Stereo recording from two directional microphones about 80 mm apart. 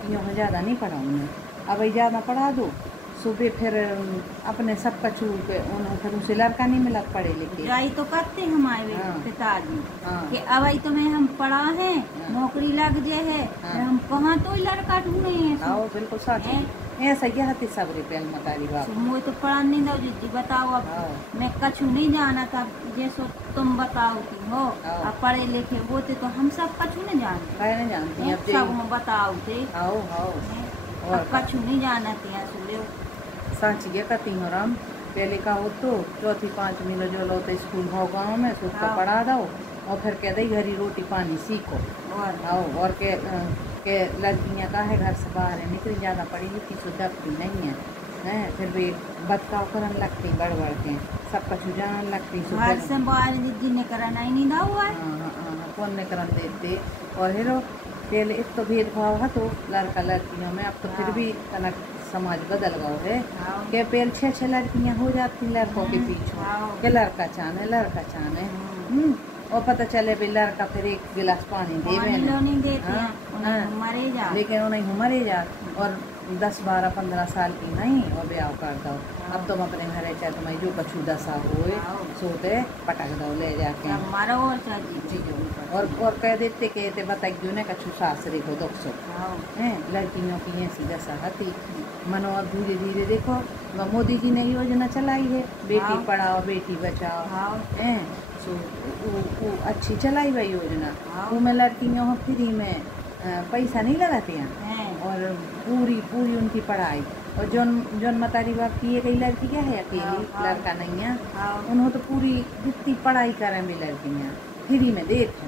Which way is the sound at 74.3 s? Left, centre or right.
Left.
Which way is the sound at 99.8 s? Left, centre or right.
Left.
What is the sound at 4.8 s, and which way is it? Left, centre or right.
Speech, left.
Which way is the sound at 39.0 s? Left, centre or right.
Left.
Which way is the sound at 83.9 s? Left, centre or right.
Right.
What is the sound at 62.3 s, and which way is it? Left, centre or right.
Speech, left.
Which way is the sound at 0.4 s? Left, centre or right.
Left.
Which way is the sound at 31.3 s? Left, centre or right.
Right.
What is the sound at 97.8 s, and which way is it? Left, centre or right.
A woman's voice, left.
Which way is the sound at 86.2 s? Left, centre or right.
Left.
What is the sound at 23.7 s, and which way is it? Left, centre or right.
A woman's voice, right.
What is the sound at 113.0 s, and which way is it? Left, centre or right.
A woman's voice, left.